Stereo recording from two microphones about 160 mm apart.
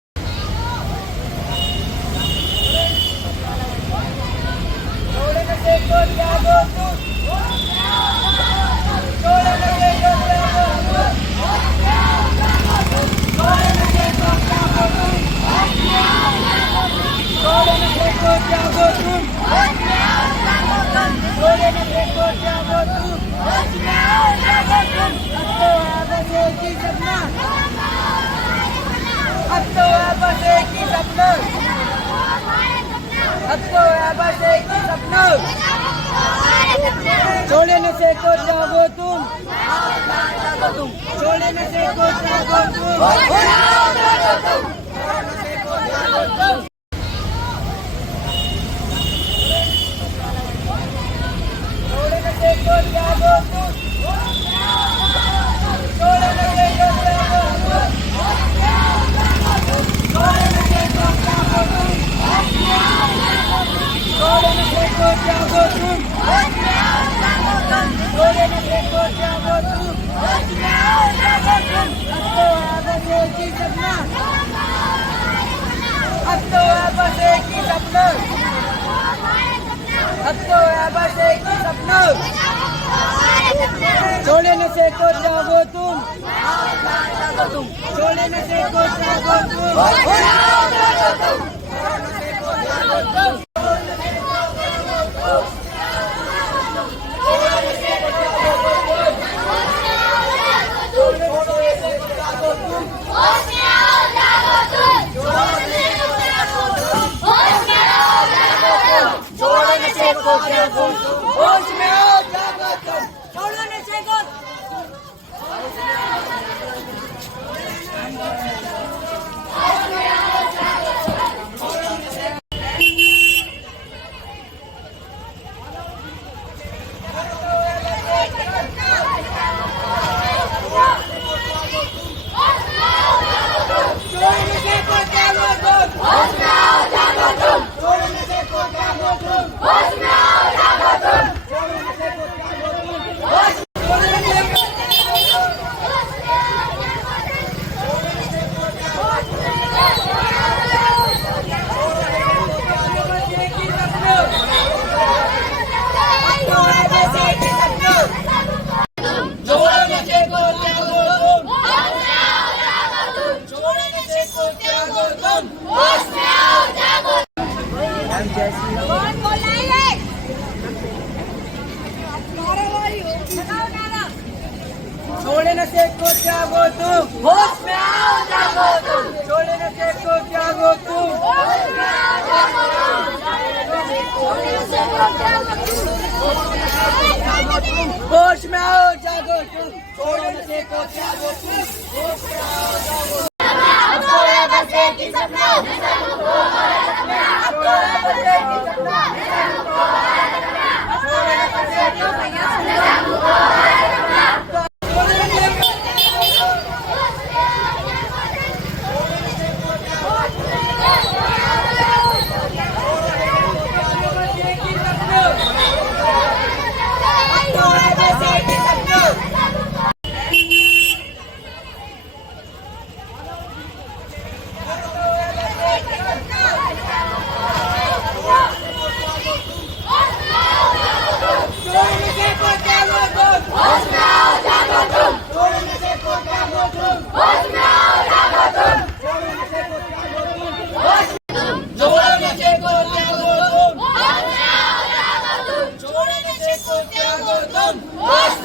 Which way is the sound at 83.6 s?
45° left (ahead or behind).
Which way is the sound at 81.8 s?
20° right (ahead or behind).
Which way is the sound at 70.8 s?
20° left (ahead or behind).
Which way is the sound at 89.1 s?
20° right (ahead or behind).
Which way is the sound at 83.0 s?
Centre (ahead or behind).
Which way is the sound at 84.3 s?
40° right (ahead or behind).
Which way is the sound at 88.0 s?
40° right (ahead or behind).